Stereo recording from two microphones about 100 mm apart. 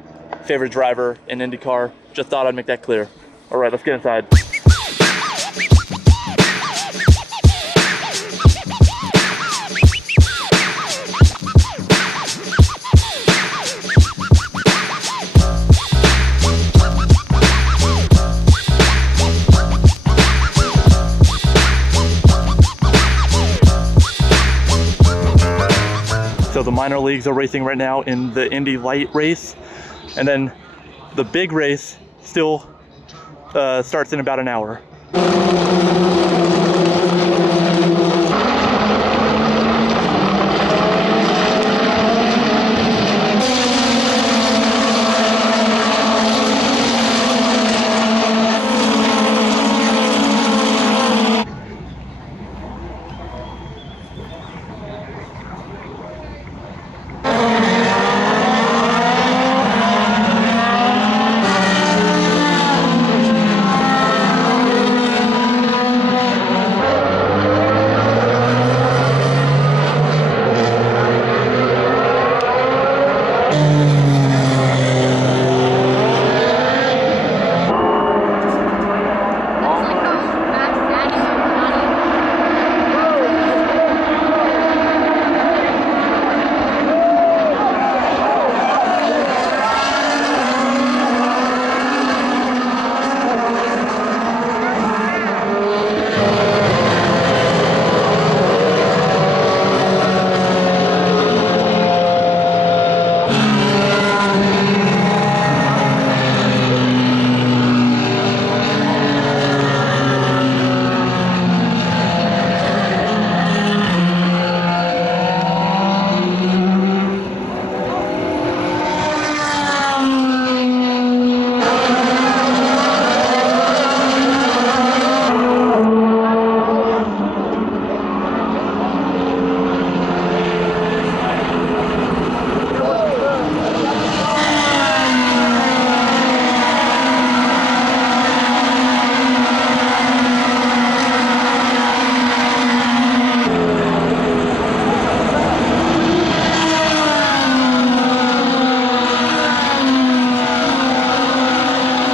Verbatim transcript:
favorite driver in IndyCar. Just thought I'd make that clear. All right, let's get inside. So the minor leagues are racing right now in the Indy Light race, and then the big race still uh, starts in about an hour.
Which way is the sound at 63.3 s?
15° left (ahead or behind).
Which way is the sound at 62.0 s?
15° left (ahead or behind).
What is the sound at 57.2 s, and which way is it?
Vehicle, centre (ahead or behind).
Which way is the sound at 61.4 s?
Centre (ahead or behind).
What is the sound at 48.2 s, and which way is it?
Vehicle, 15° left (ahead or behind).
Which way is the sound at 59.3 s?
Centre (ahead or behind).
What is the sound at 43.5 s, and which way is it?
Vehicle, 5° right (ahead or behind).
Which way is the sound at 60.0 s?
15° left (ahead or behind).